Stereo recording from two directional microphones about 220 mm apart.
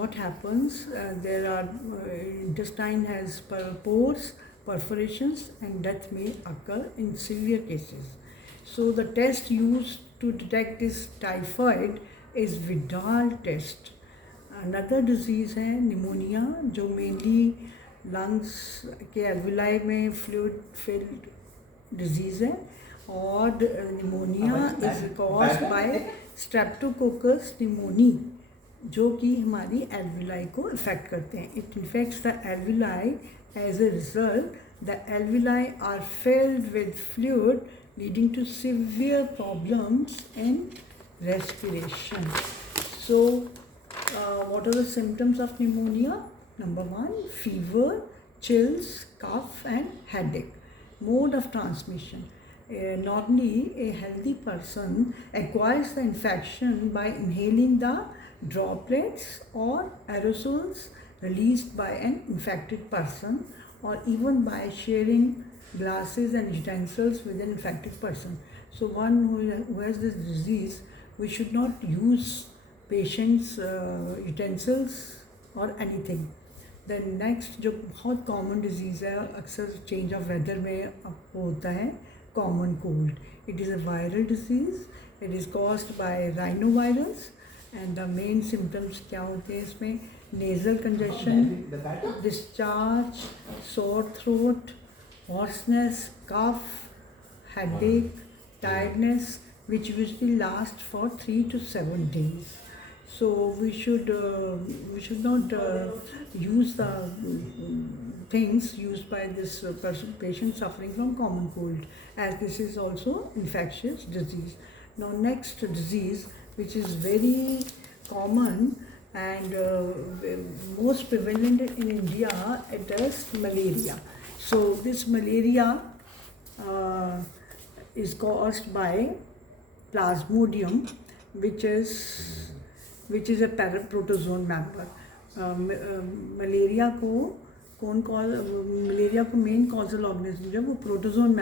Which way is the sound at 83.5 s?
50° left (ahead or behind).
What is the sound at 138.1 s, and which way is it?
A man's voice, 50° left (ahead or behind).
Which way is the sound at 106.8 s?
55° left (ahead or behind).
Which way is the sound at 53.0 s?
55° left (ahead or behind).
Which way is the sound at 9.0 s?
50° left (ahead or behind).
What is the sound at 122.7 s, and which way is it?
A man's voice, 50° left (ahead or behind).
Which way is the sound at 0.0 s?
50° left (ahead or behind).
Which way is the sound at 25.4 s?
50° left (ahead or behind).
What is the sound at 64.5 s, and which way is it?
Speech, 50° left (ahead or behind).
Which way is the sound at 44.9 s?
50° left (ahead or behind).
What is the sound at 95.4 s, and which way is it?
A man's voice, 55° left (ahead or behind).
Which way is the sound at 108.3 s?
50° left (ahead or behind).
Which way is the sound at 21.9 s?
50° left (ahead or behind).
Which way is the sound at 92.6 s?
50° left (ahead or behind).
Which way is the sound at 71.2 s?
50° left (ahead or behind).